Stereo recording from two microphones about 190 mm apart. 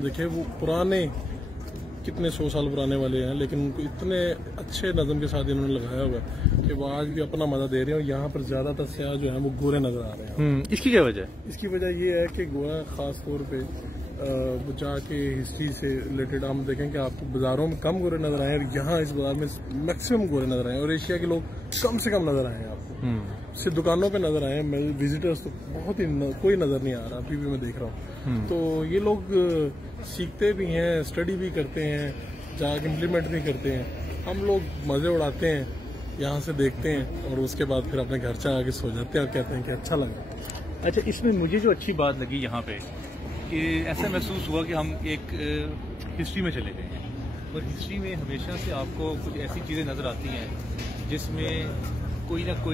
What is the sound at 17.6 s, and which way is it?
Speech, 10° left (ahead or behind).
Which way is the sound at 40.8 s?
40° left (ahead or behind).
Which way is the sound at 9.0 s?
30° left (ahead or behind).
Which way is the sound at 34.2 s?
10° left (ahead or behind).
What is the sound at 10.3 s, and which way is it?
Speech, centre (ahead or behind).